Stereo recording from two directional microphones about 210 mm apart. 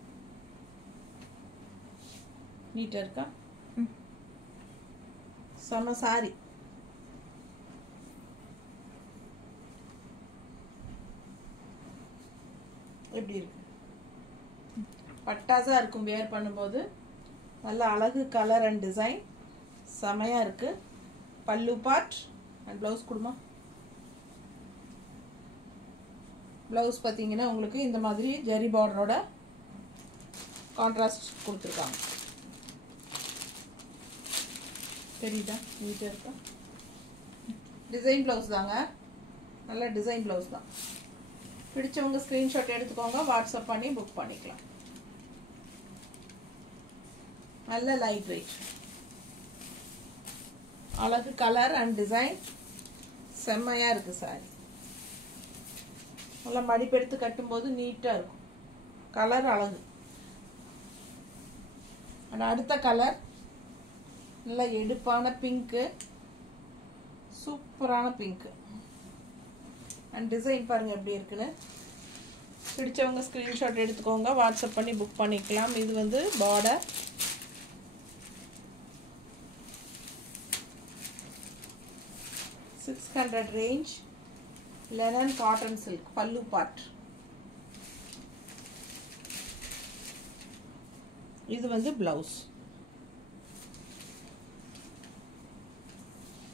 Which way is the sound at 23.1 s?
30° right (ahead or behind).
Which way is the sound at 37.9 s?
20° right (ahead or behind).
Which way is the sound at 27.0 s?
20° right (ahead or behind).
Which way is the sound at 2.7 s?
20° right (ahead or behind).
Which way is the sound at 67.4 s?
15° right (ahead or behind).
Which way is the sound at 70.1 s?
20° right (ahead or behind).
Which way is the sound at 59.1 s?
15° right (ahead or behind).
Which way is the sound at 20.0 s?
20° right (ahead or behind).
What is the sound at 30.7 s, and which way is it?
A woman's voice, 25° right (ahead or behind).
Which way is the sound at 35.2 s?
25° right (ahead or behind).